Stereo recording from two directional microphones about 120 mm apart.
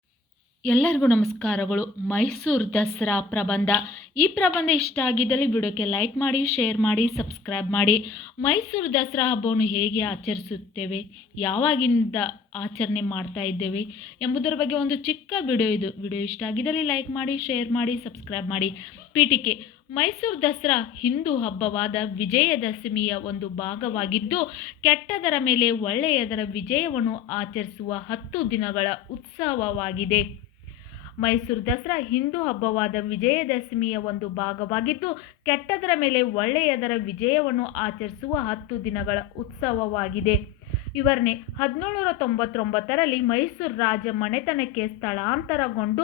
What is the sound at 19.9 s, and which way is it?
A woman's voice, 45° left (ahead or behind).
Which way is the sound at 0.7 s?
5° left (ahead or behind).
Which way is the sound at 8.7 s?
40° left (ahead or behind).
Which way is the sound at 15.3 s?
10° left (ahead or behind).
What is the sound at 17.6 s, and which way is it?
A woman's voice, 20° left (ahead or behind).